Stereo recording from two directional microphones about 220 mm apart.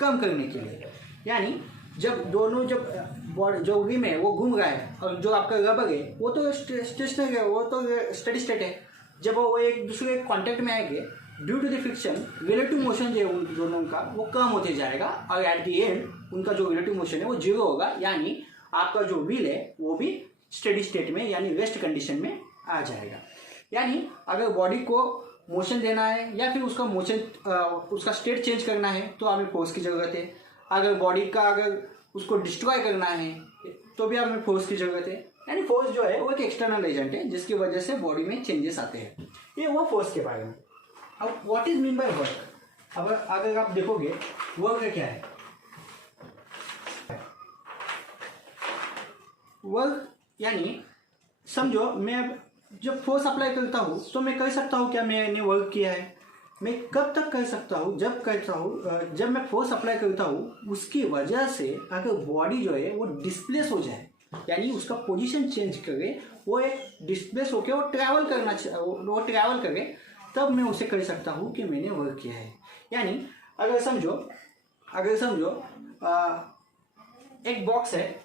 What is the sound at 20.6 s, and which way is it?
Speech, 15° left (ahead or behind).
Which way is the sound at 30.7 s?
20° left (ahead or behind).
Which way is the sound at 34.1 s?
15° left (ahead or behind).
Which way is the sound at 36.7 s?
15° left (ahead or behind).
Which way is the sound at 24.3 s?
15° left (ahead or behind).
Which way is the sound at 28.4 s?
15° left (ahead or behind).